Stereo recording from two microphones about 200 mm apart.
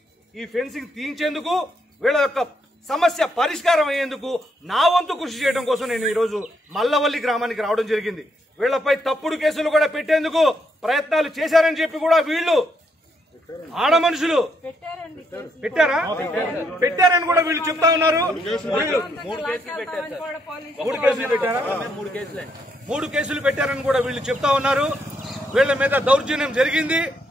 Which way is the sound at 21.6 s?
5° left (ahead or behind).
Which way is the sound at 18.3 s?
Centre (ahead or behind).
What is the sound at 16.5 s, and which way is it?
A man's voice, 15° right (ahead or behind).